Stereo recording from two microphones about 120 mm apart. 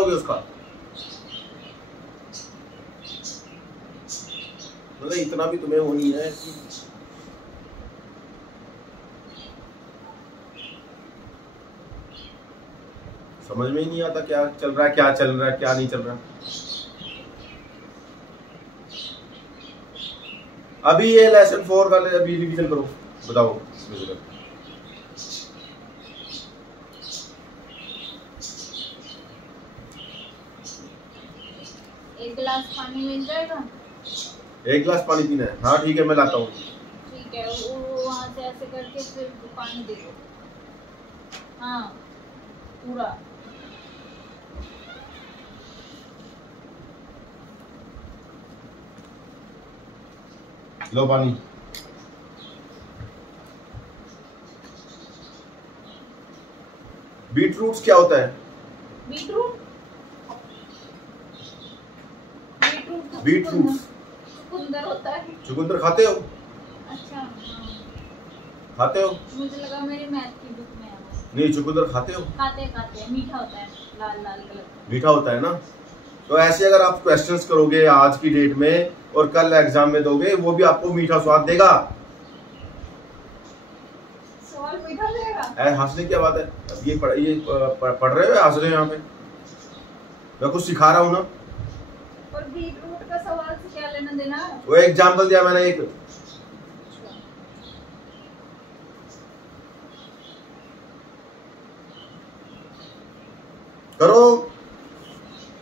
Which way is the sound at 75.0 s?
25° right (ahead or behind).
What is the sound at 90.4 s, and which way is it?
A man's voice, 30° right (ahead or behind).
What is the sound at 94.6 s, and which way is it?
A man's voice, 25° right (ahead or behind).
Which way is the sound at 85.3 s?
25° right (ahead or behind).